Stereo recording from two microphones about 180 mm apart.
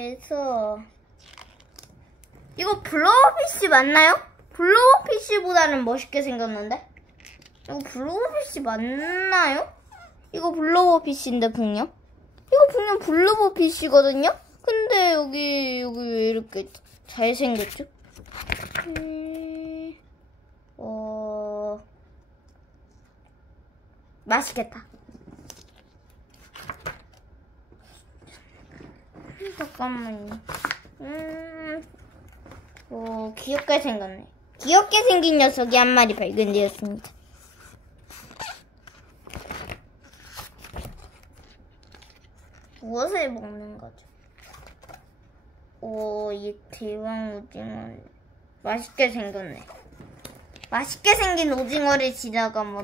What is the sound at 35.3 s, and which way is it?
A woman's voice, 25° left (ahead or behind).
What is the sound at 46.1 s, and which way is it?
Speech, 10° left (ahead or behind).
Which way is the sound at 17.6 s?
30° left (ahead or behind).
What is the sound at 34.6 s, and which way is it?
A woman's voice, 20° left (ahead or behind).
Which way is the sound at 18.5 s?
55° left (ahead or behind).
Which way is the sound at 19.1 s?
35° left (ahead or behind).